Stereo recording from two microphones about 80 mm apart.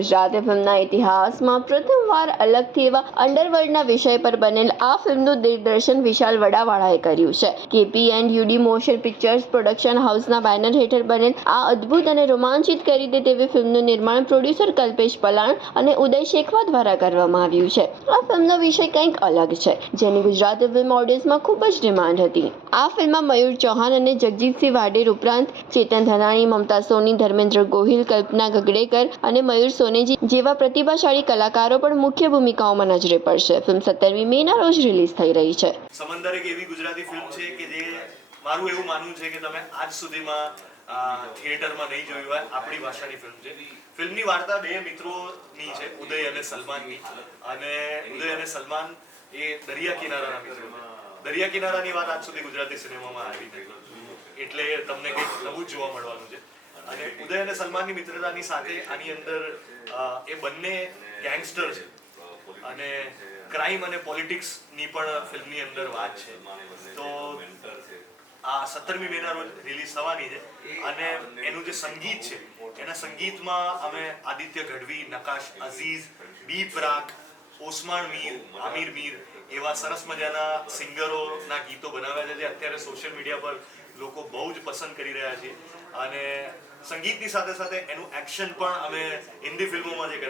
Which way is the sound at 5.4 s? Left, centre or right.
Right.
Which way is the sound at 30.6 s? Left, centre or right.
Right.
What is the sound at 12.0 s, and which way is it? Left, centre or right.
A woman's voice, right.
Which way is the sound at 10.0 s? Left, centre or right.
Right.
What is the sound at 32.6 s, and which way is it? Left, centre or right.
A woman's voice, right.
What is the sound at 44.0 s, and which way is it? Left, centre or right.
A man's voice, centre.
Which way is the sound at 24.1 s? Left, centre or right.
Right.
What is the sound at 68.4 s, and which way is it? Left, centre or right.
A man's voice, centre.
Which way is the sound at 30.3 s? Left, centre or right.
Right.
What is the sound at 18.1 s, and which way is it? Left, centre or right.
A woman's voice, right.